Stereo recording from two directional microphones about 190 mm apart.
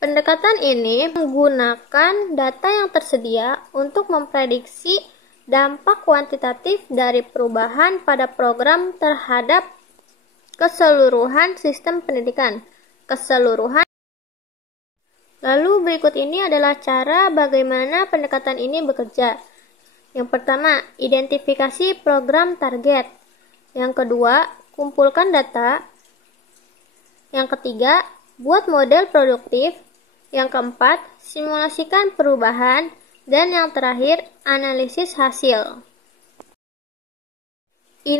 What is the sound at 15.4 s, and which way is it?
Speech, 15° left (ahead or behind).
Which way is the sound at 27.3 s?
15° left (ahead or behind).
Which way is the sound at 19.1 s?
15° left (ahead or behind).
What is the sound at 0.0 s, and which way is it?
Speech, 15° left (ahead or behind).